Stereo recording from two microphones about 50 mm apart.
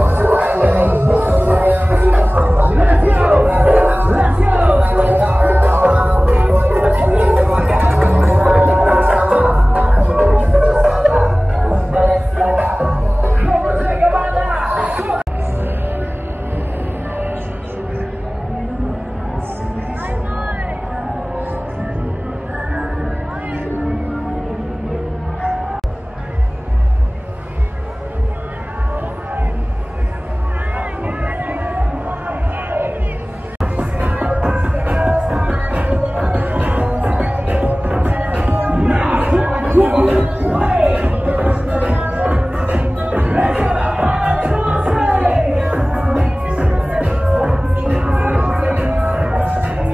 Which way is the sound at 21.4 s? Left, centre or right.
Right.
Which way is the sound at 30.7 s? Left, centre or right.
Right.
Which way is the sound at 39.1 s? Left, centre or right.
Right.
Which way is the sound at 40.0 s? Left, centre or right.
Right.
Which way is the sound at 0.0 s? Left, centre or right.
Right.